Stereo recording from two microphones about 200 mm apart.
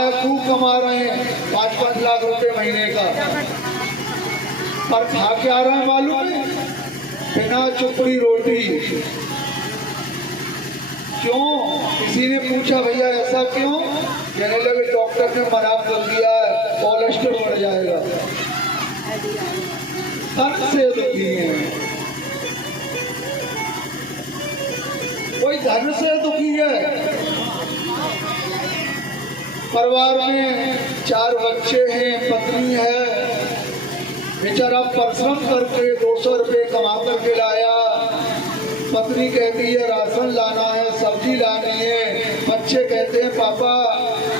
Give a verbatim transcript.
खूब कमा रहे हैं पाँच पाँच लाख रुपए महीने का, पर खा क्या रहा है मालूम है? बिना चुपड़ी रोटी। क्यों? किसी ने पूछा भैया ऐसा क्यों? कहने लगे डॉक्टर ने मना कर दिया है, कोलेस्ट्रॉल बढ़ जाएगा। तन से दुखी है, कोई धन से दुखी है। परिवार में चार बच्चे हैं, पत्नी है, बेचारा परिश्रम करके दो सौ रुपये कमा करके लाया, पत्नी कहती है राशन लाना है, सब्जी लानी है, बच्चे कहते हैं पापा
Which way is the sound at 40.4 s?
25° left (ahead or behind).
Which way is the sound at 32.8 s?
25° left (ahead or behind).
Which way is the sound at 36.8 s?
25° left (ahead or behind).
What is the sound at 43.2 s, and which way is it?
A man's voice, 25° left (ahead or behind).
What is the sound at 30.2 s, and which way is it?
A man's voice, 25° left (ahead or behind).